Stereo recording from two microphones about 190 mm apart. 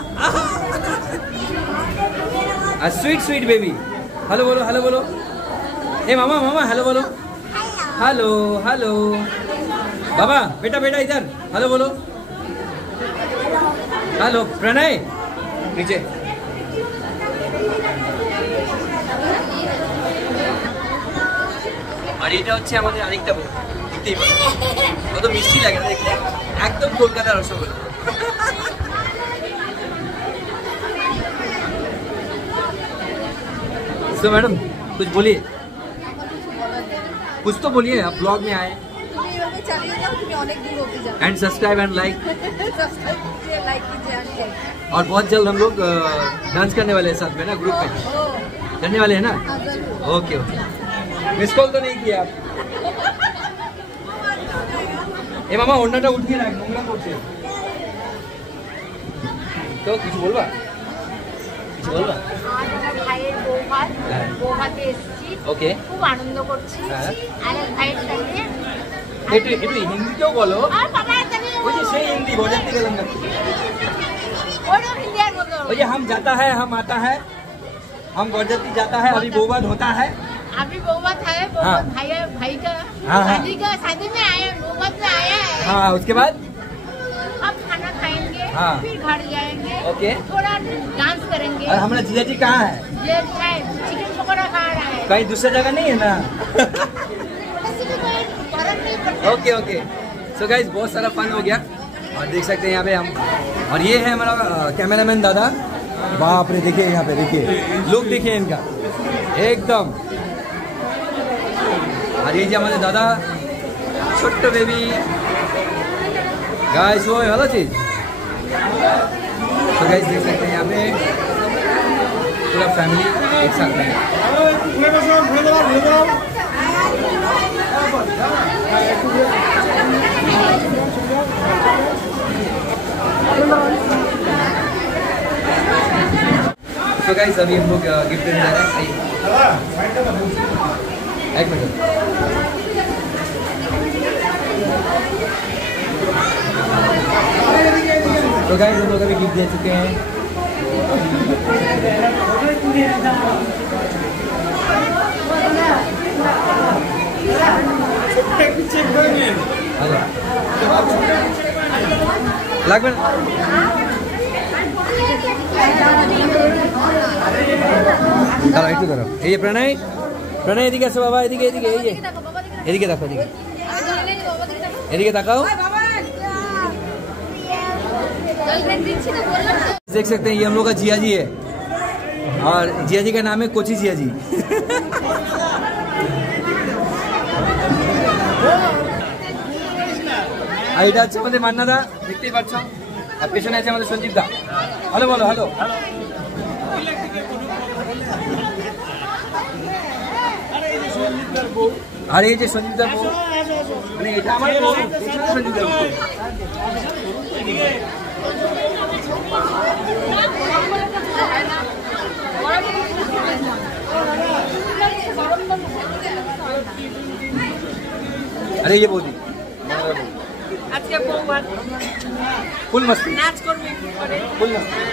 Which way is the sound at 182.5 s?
5° left (ahead or behind).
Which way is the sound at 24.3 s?
20° left (ahead or behind).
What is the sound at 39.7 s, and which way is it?
Speech, 15° left (ahead or behind).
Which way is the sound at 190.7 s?
20° left (ahead or behind).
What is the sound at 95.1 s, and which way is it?
A man's voice, 5° left (ahead or behind).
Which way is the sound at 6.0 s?
Centre (ahead or behind).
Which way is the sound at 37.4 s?
5° right (ahead or behind).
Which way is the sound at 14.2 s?
Centre (ahead or behind).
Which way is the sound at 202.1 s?
15° left (ahead or behind).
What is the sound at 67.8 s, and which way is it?
Chatter, centre (ahead or behind).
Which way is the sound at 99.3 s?
Centre (ahead or behind).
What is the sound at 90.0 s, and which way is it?
A woman's voice, 5° left (ahead or behind).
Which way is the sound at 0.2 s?
Centre (ahead or behind).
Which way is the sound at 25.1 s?
Centre (ahead or behind).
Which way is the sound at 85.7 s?
10° left (ahead or behind).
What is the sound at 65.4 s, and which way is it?
Speech, 5° left (ahead or behind).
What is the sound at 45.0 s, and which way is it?
Speech, 5° right (ahead or behind).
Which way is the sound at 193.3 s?
10° left (ahead or behind).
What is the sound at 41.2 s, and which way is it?
Speech, 5° right (ahead or behind).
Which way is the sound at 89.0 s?
5° right (ahead or behind).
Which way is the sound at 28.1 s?
Centre (ahead or behind).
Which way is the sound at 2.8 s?
Centre (ahead or behind).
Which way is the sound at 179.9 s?
5° left (ahead or behind).